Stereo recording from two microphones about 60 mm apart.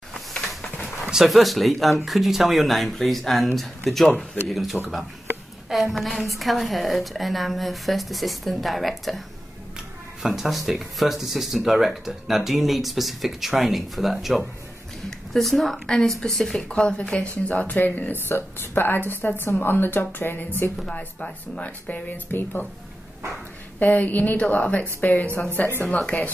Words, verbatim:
So firstly, um, could you tell me your name, please, and the job that you're going to talk about? Um, my name's Kelly Hurd, and I'm a First Assistant Director. Fantastic. First Assistant Director. Now, do you need specific training for that job? There's not any specific qualifications or training as such, but I just had some on-the-job training supervised by some more experienced people. Uh, you need a lot of experience on sets and locations.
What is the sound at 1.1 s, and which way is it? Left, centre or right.
A woman's voice, centre.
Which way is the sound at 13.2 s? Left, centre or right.
Centre.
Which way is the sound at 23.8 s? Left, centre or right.
Left.